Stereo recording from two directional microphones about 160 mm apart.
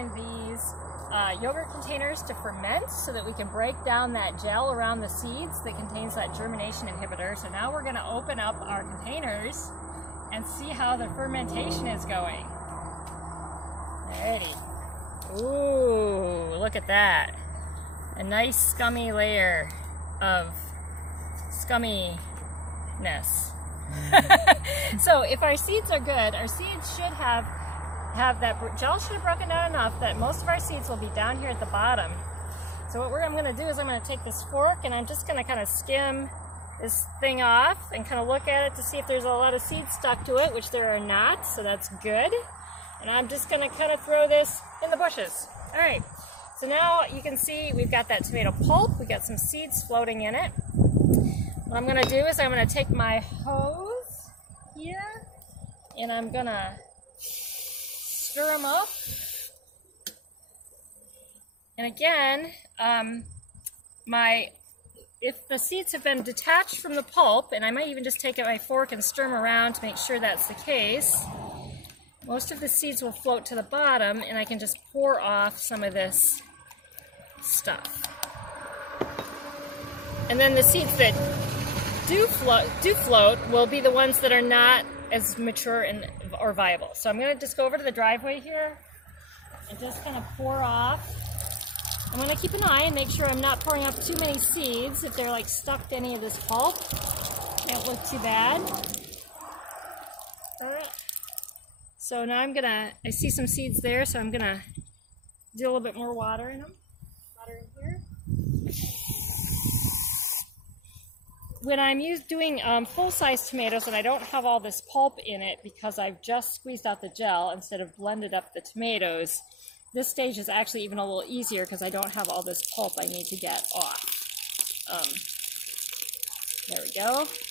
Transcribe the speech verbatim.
these uh, yogurt containers to ferment so that we can break down that gel around the seeds that contains that germination inhibitor. So now we're going to open up our containers and see how the fermentation is going. Alrighty. Ooh, look at that. A nice scummy layer of scumminess. So if our seeds are good, our seeds should have have that gel should have broken down enough that most of our seeds will be down here at the bottom. So what we're, I'm going to do is I'm going to take this fork and I'm just going to kind of skim this thing off and kind of look at it to see if there's a lot of seeds stuck to it, which there are not, so that's good. And I'm just going to kind of throw this in the bushes. All right, so now you can see we've got that tomato pulp, we've got some seeds floating in it. What I'm going to do is I'm going to take my hose here and I'm going to stir them up. And again, um, my if the seeds have been detached from the pulp, and I might even just take out my fork and stir them around to make sure that's the case, most of the seeds will float to the bottom and I can just pour off some of this stuff. And then the seeds that do float, do float will be the ones that are not as mature and or viable. So I'm going to just go over to the driveway here and just kind of pour off. I'm going to keep an eye and make sure I'm not pouring up too many seeds. If they're like stuck to any of this pulp, can't look too bad. All right. So now I'm going to, I see some seeds there, so I'm going to do a little bit more water in them. Water in here. When I'm used doing um, full-size tomatoes and I don't have all this pulp in it because I've just squeezed out the gel instead of blended up the tomatoes, this stage is actually even a little easier because I don't have all this pulp I need to get off. Um, there we go.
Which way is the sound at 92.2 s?
30° left (ahead or behind).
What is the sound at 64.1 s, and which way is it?
A woman's voice, 75° left (ahead or behind).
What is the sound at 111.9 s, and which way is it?
Speech, 60° left (ahead or behind).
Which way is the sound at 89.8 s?
40° left (ahead or behind).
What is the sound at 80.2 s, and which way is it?
Speech, 50° left (ahead or behind).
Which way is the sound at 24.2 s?
90° left.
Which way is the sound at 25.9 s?
25° left (ahead or behind).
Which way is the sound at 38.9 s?
35° left (ahead or behind).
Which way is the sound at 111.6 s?
40° left (ahead or behind).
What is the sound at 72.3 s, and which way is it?
Speech, 90° left.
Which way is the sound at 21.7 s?
90° left.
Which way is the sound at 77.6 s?
90° left.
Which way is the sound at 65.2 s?
25° left (ahead or behind).